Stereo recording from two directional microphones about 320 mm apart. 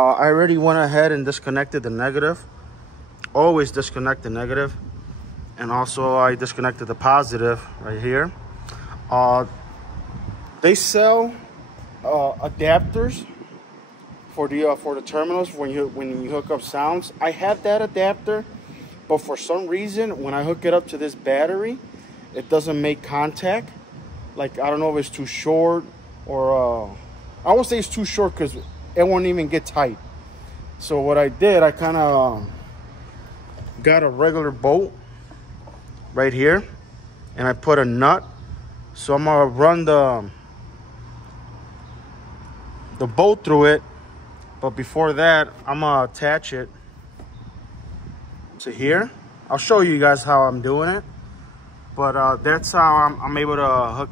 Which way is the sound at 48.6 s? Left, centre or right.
Centre.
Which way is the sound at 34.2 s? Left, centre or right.
Centre.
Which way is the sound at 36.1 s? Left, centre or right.
Centre.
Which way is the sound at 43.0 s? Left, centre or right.
Centre.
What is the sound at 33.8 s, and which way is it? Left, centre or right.
Speech, left.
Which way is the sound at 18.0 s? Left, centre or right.
Centre.